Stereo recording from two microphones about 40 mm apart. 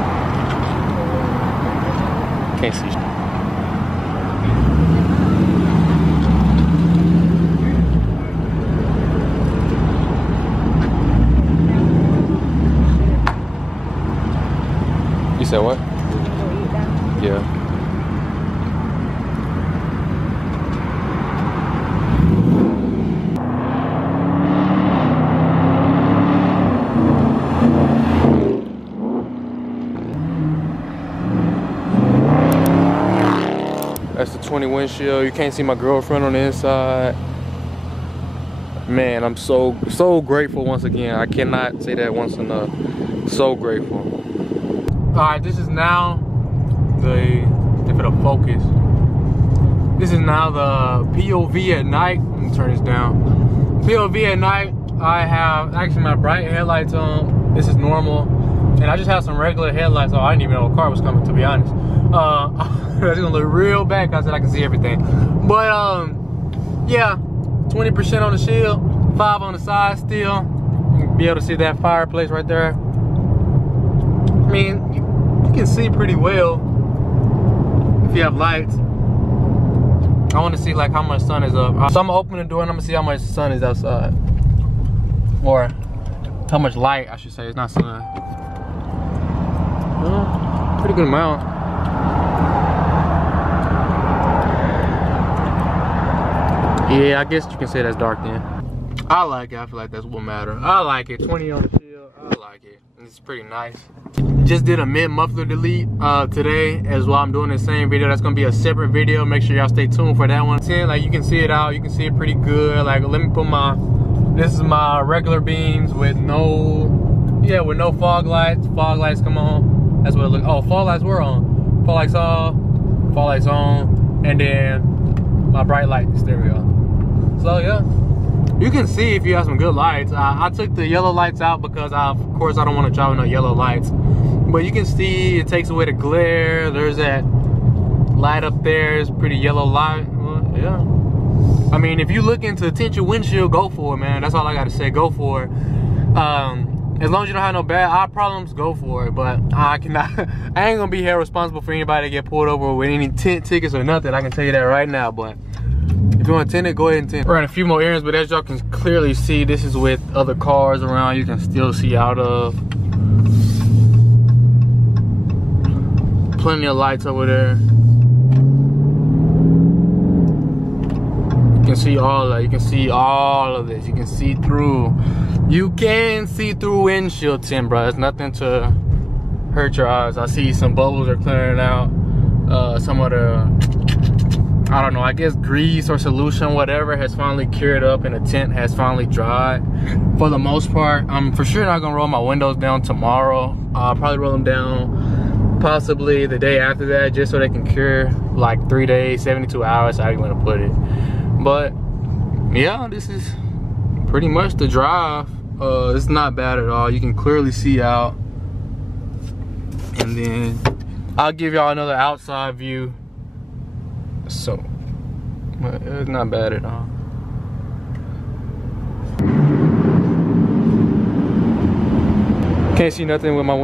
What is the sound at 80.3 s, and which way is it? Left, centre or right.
Speech, centre.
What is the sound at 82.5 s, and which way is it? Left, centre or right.
Speech, centre.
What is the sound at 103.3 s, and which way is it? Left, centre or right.
Speech, centre.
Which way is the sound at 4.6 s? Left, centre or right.
Centre.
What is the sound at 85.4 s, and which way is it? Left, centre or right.
Speech, centre.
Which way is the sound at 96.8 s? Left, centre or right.
Centre.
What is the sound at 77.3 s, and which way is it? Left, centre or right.
Vehicle, centre.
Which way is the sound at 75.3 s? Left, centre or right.
Centre.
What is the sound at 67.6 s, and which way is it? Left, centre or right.
Speech, centre.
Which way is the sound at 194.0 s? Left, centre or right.
Centre.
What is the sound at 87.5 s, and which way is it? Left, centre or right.
Speech, centre.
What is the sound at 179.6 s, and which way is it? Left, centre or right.
Speech, right.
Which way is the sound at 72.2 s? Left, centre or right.
Centre.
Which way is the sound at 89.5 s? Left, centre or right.
Centre.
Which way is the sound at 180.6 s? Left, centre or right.
Centre.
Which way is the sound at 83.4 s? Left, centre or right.
Centre.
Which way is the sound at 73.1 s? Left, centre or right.
Centre.